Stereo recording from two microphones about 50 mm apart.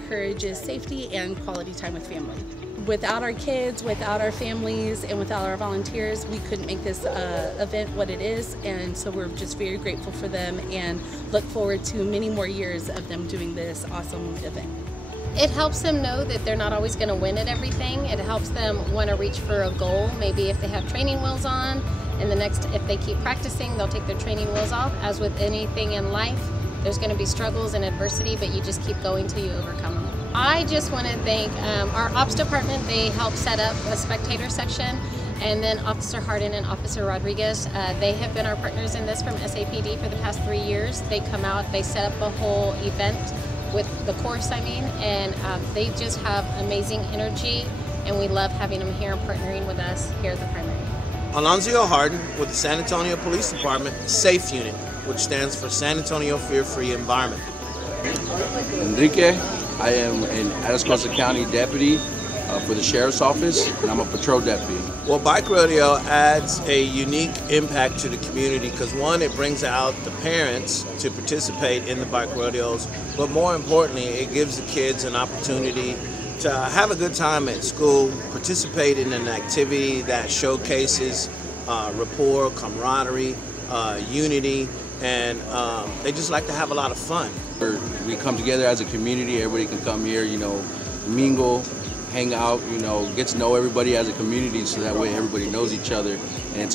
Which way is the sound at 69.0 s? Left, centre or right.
Centre.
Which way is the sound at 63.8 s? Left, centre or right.
Right.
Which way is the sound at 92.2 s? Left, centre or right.
Centre.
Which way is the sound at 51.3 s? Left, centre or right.
Centre.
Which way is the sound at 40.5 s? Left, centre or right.
Centre.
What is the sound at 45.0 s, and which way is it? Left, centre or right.
Speech, centre.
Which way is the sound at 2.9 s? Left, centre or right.
Centre.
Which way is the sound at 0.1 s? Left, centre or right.
Centre.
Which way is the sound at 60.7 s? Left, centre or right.
Centre.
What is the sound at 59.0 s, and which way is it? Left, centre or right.
Speech, centre.